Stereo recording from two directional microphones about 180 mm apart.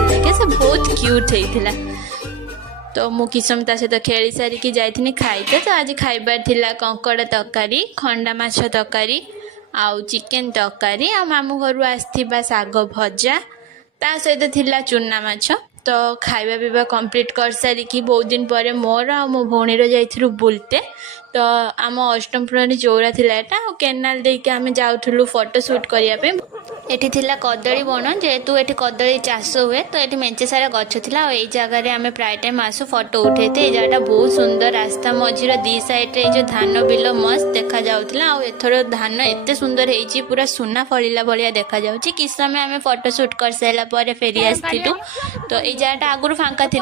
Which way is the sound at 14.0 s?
40° right (ahead or behind).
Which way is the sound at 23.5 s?
40° right (ahead or behind).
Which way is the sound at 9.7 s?
45° right (ahead or behind).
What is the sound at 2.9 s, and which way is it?
A woman's voice, 45° right (ahead or behind).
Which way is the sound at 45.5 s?
45° right (ahead or behind).